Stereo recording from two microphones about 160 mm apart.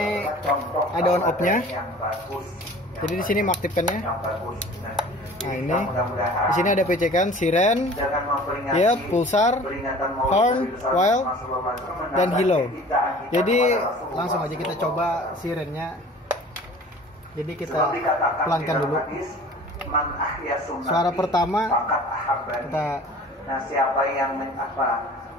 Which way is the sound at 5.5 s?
45° left (ahead or behind).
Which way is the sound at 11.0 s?
50° left (ahead or behind).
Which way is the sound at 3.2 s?
60° left (ahead or behind).